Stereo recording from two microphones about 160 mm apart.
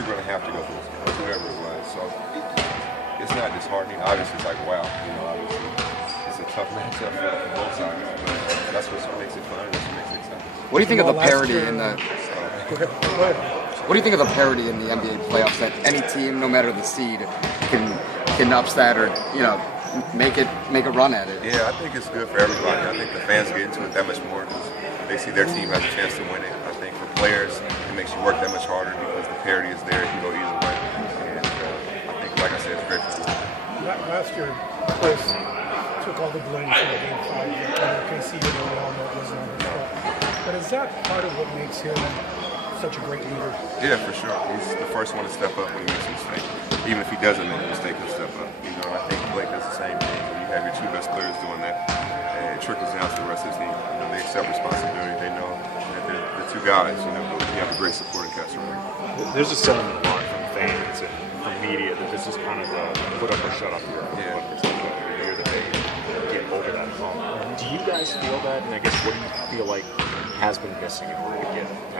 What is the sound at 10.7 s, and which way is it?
Speech, 20° left (ahead or behind).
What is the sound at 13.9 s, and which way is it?
Speech, 25° left (ahead or behind).